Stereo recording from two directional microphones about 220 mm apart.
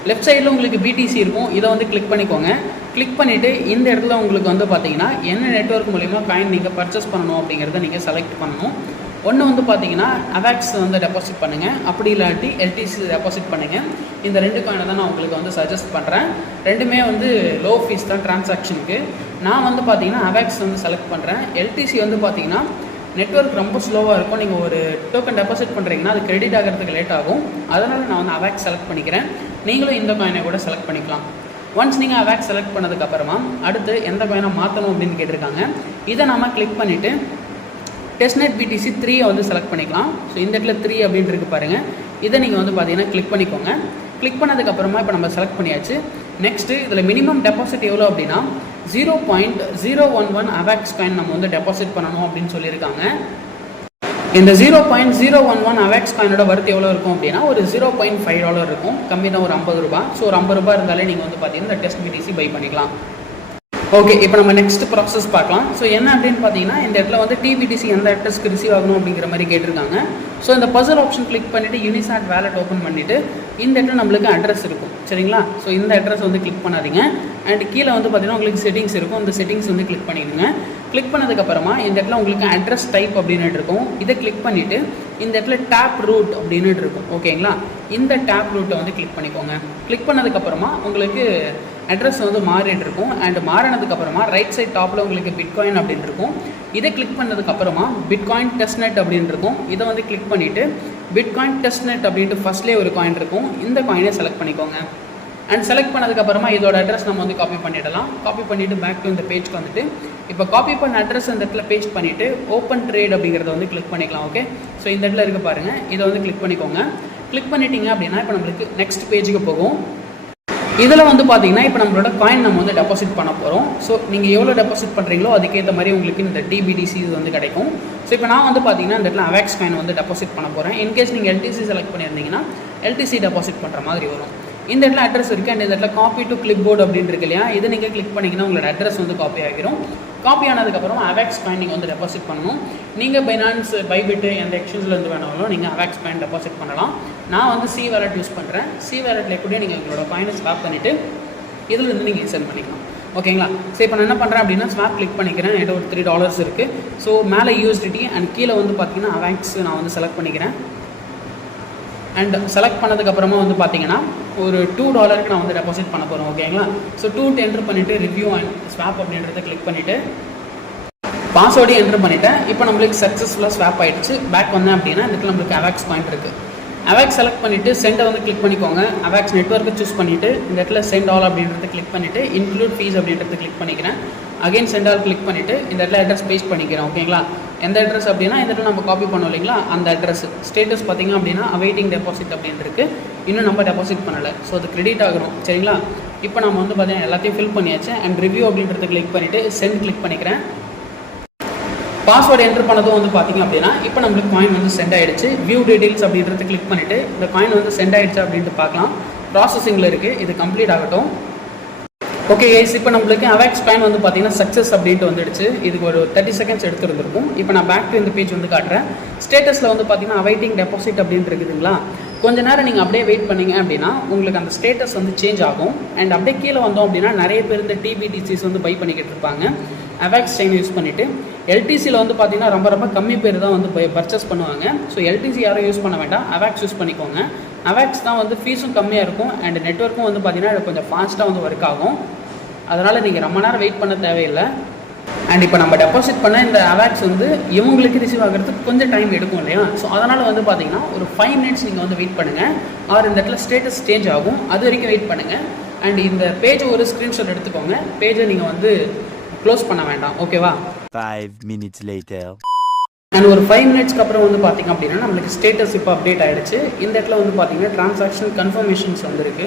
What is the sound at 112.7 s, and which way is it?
A man's voice, 10° left (ahead or behind).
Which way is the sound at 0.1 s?
10° left (ahead or behind).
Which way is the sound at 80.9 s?
10° left (ahead or behind).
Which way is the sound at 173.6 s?
15° left (ahead or behind).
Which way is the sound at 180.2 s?
10° left (ahead or behind).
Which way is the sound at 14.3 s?
15° left (ahead or behind).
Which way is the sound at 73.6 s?
10° left (ahead or behind).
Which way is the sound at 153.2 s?
10° left (ahead or behind).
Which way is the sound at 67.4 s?
10° left (ahead or behind).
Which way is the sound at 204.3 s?
15° left (ahead or behind).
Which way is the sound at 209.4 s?
10° left (ahead or behind).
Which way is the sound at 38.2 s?
10° left (ahead or behind).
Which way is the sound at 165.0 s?
10° left (ahead or behind).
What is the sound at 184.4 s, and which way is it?
Speech, 10° left (ahead or behind).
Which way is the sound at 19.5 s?
10° left (ahead or behind).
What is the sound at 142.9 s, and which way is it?
A woman's voice, 10° left (ahead or behind).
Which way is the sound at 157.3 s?
10° left (ahead or behind).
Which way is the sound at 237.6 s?
10° left (ahead or behind).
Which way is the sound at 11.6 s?
15° left (ahead or behind).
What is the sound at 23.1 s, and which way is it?
A woman's voice, 10° left (ahead or behind).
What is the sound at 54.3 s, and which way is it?
A woman's voice, 10° left (ahead or behind).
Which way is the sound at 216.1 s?
15° left (ahead or behind).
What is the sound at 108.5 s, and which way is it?
A woman's voice, 10° left (ahead or behind).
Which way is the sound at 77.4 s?
10° left (ahead or behind).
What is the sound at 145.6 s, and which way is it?
A woman's voice, 10° left (ahead or behind).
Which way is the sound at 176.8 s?
10° left (ahead or behind).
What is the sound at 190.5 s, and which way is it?
Speech, 10° left (ahead or behind).